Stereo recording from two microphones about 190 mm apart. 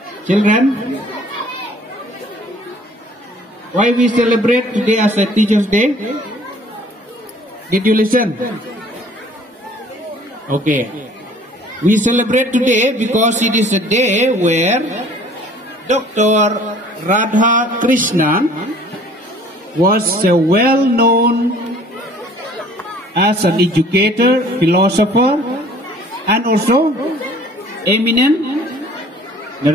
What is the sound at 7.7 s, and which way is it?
A man's voice, 50° right (ahead or behind).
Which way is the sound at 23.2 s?
60° right (ahead or behind).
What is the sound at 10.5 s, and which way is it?
A man's voice, 45° right (ahead or behind).